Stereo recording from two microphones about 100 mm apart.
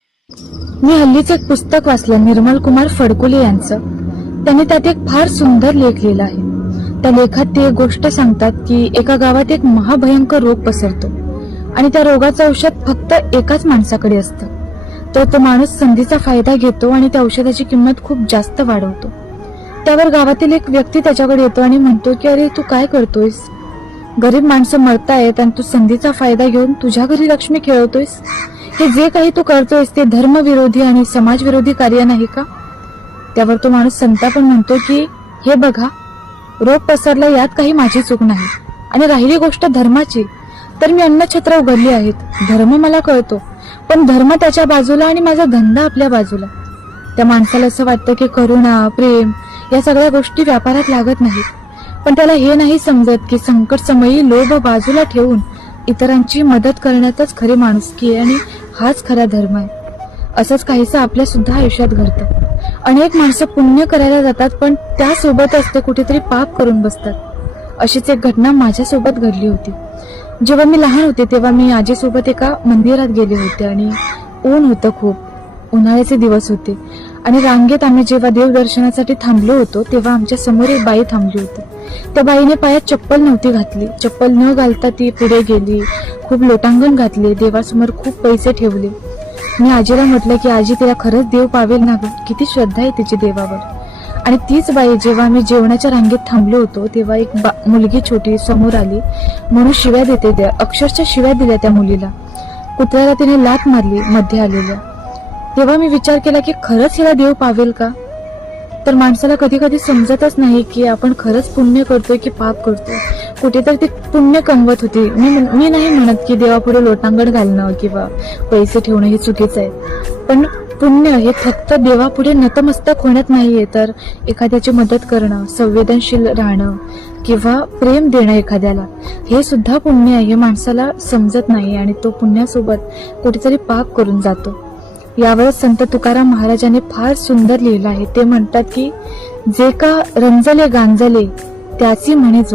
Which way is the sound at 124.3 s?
30° left (ahead or behind).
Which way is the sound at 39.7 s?
35° left (ahead or behind).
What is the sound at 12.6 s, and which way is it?
Speech, 20° left (ahead or behind).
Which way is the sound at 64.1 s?
40° left (ahead or behind).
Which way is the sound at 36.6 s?
35° left (ahead or behind).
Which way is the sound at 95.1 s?
30° left (ahead or behind).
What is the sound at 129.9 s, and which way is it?
A woman's voice, 30° left (ahead or behind).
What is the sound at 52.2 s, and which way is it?
Speech, 30° left (ahead or behind).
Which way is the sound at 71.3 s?
35° left (ahead or behind).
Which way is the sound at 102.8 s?
35° left (ahead or behind).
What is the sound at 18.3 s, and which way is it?
Speech, 40° left (ahead or behind).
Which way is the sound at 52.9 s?
45° left (ahead or behind).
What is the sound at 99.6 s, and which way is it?
Speech, 40° left (ahead or behind).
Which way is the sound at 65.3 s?
25° left (ahead or behind).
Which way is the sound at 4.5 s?
40° left (ahead or behind).